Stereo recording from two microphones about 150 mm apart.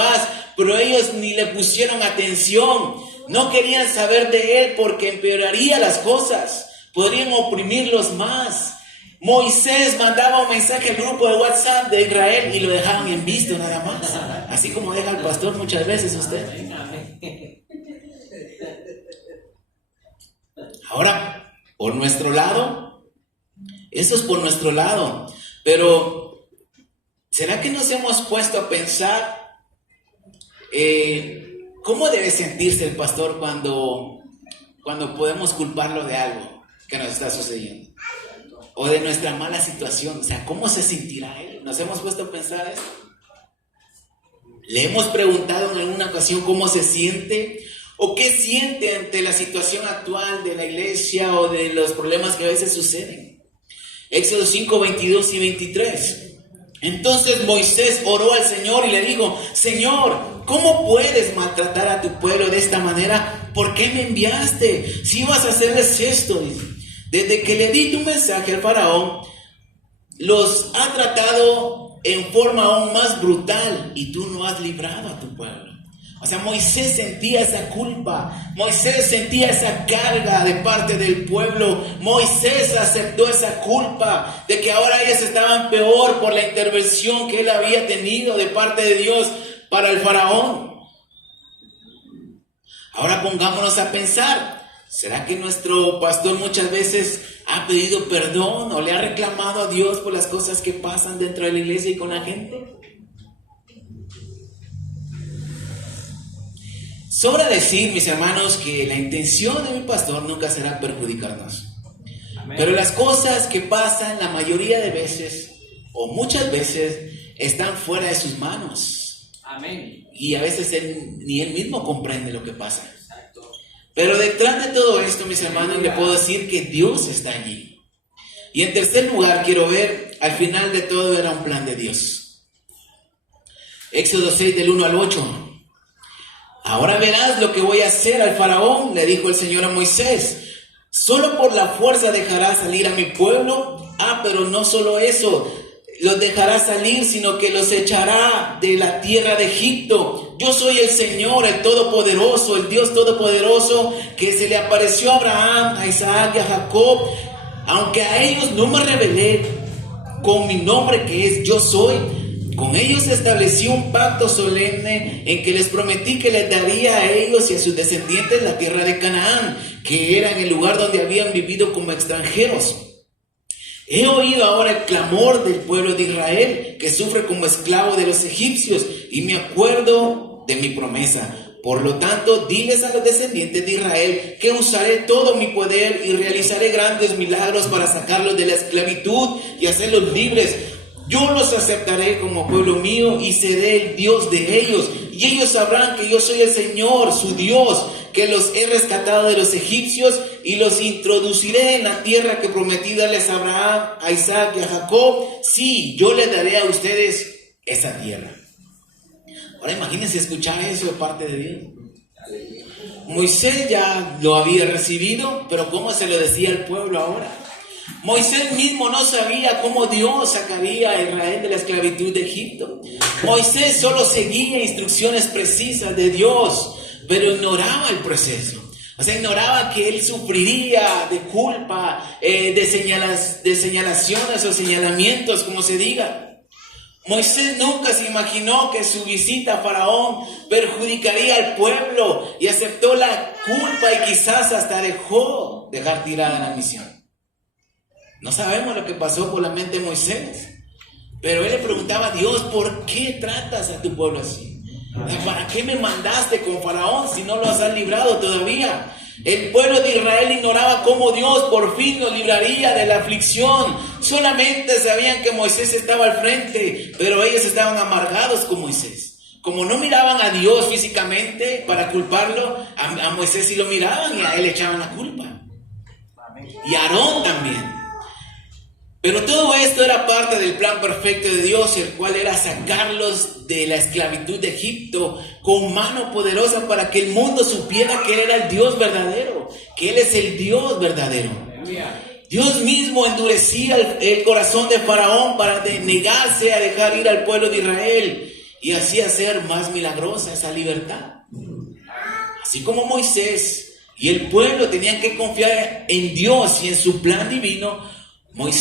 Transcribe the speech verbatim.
más, pero ellos ni le pusieron atención. No querían saber de él porque empeoraría las cosas. Podrían oprimirlos más. Moisés mandaba un mensaje al grupo de WhatsApp de Israel y lo dejaban en visto nada más. Así como deja el pastor muchas veces usted. Ahora, por nuestro lado, eso es por nuestro lado. Pero, ¿será que nos hemos puesto a pensar eh, cómo debe sentirse el pastor cuando, cuando podemos culparlo de algo que nos está sucediendo? O de nuestra mala situación. O sea, ¿cómo se sentirá él? ¿Nos hemos puesto a pensar esto? ¿Le hemos preguntado en alguna ocasión cómo se siente? ¿O qué siente ante la situación actual de la iglesia o de los problemas que a veces suceden? Éxodo cinco, veintidós y veintitrés. Entonces Moisés oró al Señor y le dijo: Señor, ¿cómo puedes maltratar a tu pueblo de esta manera? ¿Por qué me enviaste? Si ibas a hacerles esto. Desde que le di tu mensaje al faraón, los ha tratado en forma aún más brutal y tú no has librado a tu pueblo. O sea, Moisés sentía esa culpa, Moisés sentía esa carga de parte del pueblo. Moisés aceptó esa culpa de que ahora ellos estaban peor por la intervención que él había tenido de parte de Dios para el faraón. Ahora pongámonos a pensar, ¿será que nuestro pastor muchas veces ha pedido perdón o le ha reclamado a Dios por las cosas que pasan dentro de la iglesia y con la gente? Sobra decir, mis hermanos, que la intención de mi pastor nunca será perjudicarnos. Amén. Pero las cosas que pasan la mayoría de veces, o muchas veces, están fuera de sus manos. Amén. Y a veces él, ni él mismo comprende lo que pasa. Exacto. Pero detrás de todo esto, mis hermanos, le puedo decir que Dios está allí. Y en tercer lugar, quiero ver, al final de todo era un plan de Dios. Éxodo seis, del uno al ocho. Ahora verás lo que voy a hacer al faraón, le dijo el Señor a Moisés. Solo por la fuerza dejará salir a mi pueblo. Ah, pero no solo eso, los dejará salir, sino que los echará de la tierra de Egipto. Yo soy el Señor, el Todopoderoso, el Dios Todopoderoso, que se le apareció a Abraham, a Isaac y a Jacob. Aunque a ellos no me rebelé con mi nombre que es Yo Soy, con ellos establecí un pacto solemne en que les prometí que les daría a ellos y a sus descendientes la tierra de Canaán, que era en el lugar donde habían vivido como extranjeros. He oído ahora el clamor del pueblo de Israel, que sufre como esclavo de los egipcios, y me acuerdo de mi promesa. Por lo tanto, diles a los descendientes de Israel que usaré todo mi poder y realizaré grandes milagros para sacarlos de la esclavitud y hacerlos libres. Yo los aceptaré como pueblo mío y seré el Dios de ellos. Y ellos sabrán que yo soy el Señor, su Dios, que los he rescatado de los egipcios y los introduciré en la tierra que prometí darles a Abraham, a Isaac y a Jacob. Sí, yo les daré a ustedes esa tierra. Ahora imagínense escuchar eso de parte de Dios. Moisés ya lo había recibido, pero ¿cómo se lo decía al pueblo ahora? Moisés mismo no sabía cómo Dios sacaría a Israel de la esclavitud de Egipto. Moisés solo seguía instrucciones precisas de Dios, pero ignoraba el proceso. O sea, ignoraba que él sufriría de culpa, eh, de, señalas, de señalaciones o señalamientos, como se diga. Moisés nunca se imaginó que su visita a Faraón perjudicaría al pueblo y aceptó la culpa y quizás hasta dejó dejar tirada la misión. No sabemos lo que pasó por la mente de Moisés, pero él le preguntaba a Dios, ¿por qué tratas a tu pueblo así? ¿Para qué me mandaste con Faraón si no lo has librado todavía? El pueblo de Israel ignoraba cómo Dios por fin los libraría de la aflicción. Solamente sabían que Moisés estaba al frente, pero ellos estaban amargados con Moisés. Como no miraban a Dios físicamente para culparlo, a, a Moisés sí lo miraban y a él le echaban la culpa. Y a Aarón también. Pero todo esto era parte del plan perfecto de Dios, el cual era sacarlos de la esclavitud de Egipto con mano poderosa para que el mundo supiera que Él era el Dios verdadero, que Él es el Dios verdadero. Dios mismo endurecía el, el corazón de Faraón para de negarse a dejar ir al pueblo de Israel y así hacer más milagrosa esa libertad. Así como Moisés y el pueblo tenían que confiar en Dios y en su plan divino, Moisés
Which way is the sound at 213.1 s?
45° right (ahead or behind).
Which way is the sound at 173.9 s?
45° right (ahead or behind).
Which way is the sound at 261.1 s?
45° right (ahead or behind).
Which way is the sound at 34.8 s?
45° right (ahead or behind).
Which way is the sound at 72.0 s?
45° right (ahead or behind).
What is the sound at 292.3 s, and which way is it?
A man's voice, 45° right (ahead or behind).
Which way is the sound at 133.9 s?
45° right (ahead or behind).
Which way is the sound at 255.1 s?
45° right (ahead or behind).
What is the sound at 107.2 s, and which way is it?
A man's voice, 45° right (ahead or behind).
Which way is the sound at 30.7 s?
45° right (ahead or behind).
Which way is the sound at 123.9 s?
45° right (ahead or behind).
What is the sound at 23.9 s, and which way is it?
A man's voice, 45° right (ahead or behind).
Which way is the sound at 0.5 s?
45° right (ahead or behind).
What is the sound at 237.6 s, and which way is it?
Speech, 45° right (ahead or behind).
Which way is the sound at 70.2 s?
45° right (ahead or behind).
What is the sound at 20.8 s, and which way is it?
A man's voice, 45° right (ahead or behind).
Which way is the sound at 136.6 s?
45° right (ahead or behind).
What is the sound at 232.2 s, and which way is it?
A man's voice, 45° right (ahead or behind).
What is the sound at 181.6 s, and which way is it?
A man's voice, 45° right (ahead or behind).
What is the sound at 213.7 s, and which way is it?
A man's voice, 45° right (ahead or behind).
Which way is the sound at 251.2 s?
45° right (ahead or behind).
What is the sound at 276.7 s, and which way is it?
A woman's voice, 45° right (ahead or behind).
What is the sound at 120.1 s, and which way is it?
A man's voice, 45° right (ahead or behind).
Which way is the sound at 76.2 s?
45° right (ahead or behind).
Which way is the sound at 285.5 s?
45° right (ahead or behind).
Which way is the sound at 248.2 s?
45° right (ahead or behind).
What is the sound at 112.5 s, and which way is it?
A man's voice, 45° right (ahead or behind).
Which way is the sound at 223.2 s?
45° right (ahead or behind).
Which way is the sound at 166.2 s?
45° right (ahead or behind).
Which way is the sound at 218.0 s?
45° right (ahead or behind).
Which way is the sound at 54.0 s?
45° right (ahead or behind).